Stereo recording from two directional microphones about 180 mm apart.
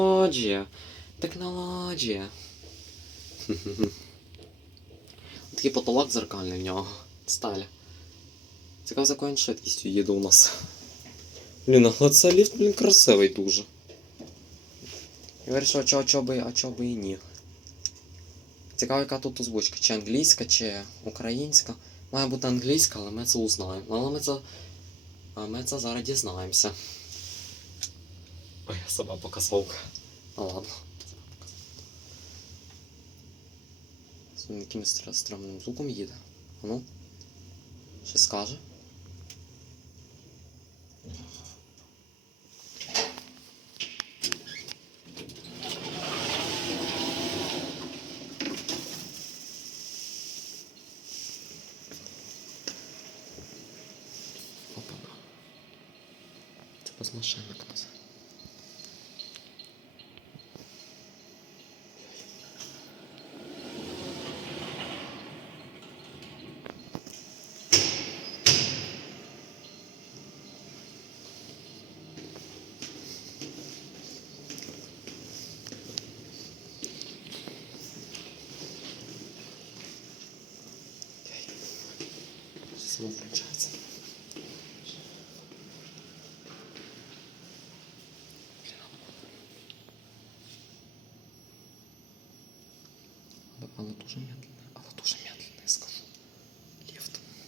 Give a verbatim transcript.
Технологія. Технологія. Такий потолок зеркальний в нього. Сталь. Цікаво, за якою швидкістю їде у нас. Блін, але це ліфт, блін, красивий дуже. Я вирішив, а чого, чого би, а чого би і ні. Цікаво, яка тут озвучка. Чи англійська, чи українська. Має бути англійська, але ми це узнаємо. Але ми це... А ми це зараз дізнаємося. Ой, сама показовка. А ладно. З якимось странним звуком їде. А ну? Щось скаже? Безмашинник назад. Само включається. Але дуже медленный, але дуже медленный, скажу. Лифт.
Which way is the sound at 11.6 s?
30° left (ahead or behind).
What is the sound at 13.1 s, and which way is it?
Speech, 15° left (ahead or behind).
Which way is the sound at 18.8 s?
15° left (ahead or behind).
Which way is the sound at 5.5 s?
5° left (ahead or behind).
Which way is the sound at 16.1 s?
15° left (ahead or behind).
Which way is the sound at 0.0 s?
5° left (ahead or behind).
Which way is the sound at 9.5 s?
30° left (ahead or behind).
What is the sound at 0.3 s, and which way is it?
Speech, 10° left (ahead or behind).